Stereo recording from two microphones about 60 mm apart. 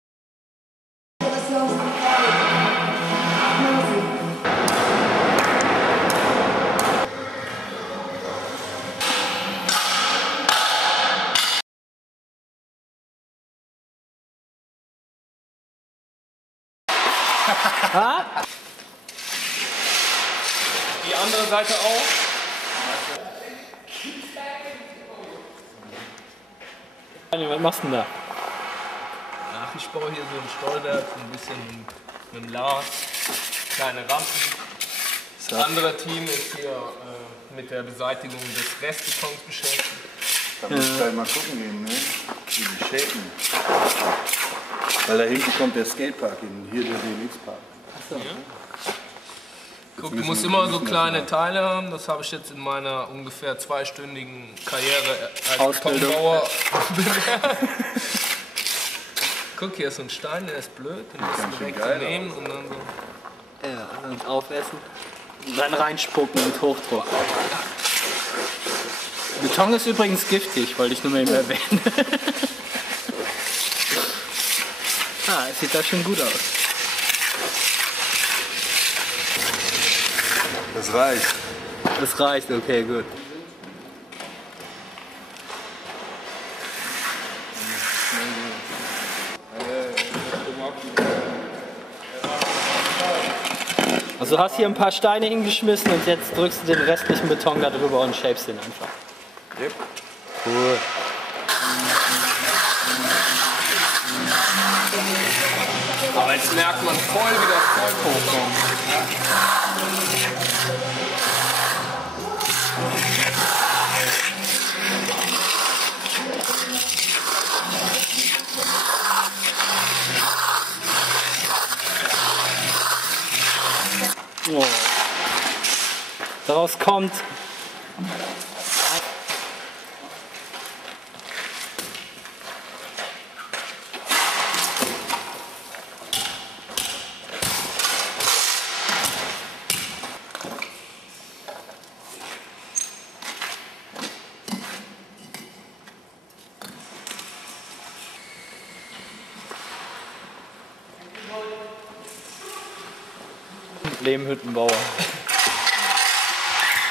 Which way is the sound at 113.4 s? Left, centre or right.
Centre.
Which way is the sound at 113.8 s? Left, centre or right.
Centre.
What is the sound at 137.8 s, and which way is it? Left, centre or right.
Mechanisms, centre.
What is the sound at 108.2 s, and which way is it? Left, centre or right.
Music, centre.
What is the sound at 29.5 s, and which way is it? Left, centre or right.
Speech, centre.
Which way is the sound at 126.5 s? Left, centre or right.
Centre.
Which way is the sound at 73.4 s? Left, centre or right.
Centre.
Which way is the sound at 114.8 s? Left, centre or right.
Centre.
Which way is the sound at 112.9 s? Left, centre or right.
Centre.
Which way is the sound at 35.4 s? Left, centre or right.
Centre.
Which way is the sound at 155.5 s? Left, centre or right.
Centre.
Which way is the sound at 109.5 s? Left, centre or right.
Centre.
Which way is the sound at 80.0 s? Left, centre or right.
Centre.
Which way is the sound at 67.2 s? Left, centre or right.
Centre.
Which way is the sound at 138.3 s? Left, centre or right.
Centre.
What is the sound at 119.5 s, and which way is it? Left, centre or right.
Vehicle, right.